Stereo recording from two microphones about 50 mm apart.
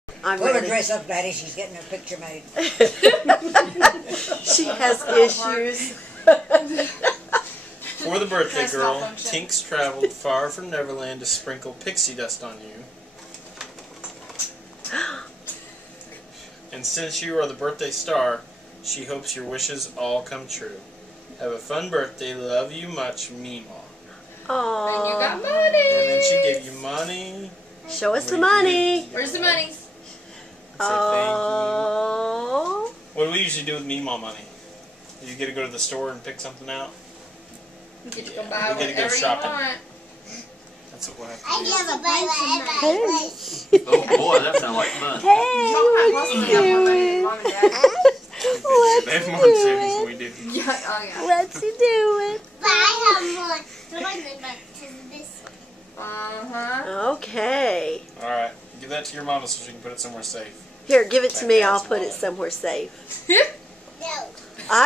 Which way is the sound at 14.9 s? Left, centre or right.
Centre.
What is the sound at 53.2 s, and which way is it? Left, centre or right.
A child's voice, centre.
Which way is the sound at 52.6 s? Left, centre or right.
Centre.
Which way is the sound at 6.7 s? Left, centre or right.
Left.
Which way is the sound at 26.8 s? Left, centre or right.
Centre.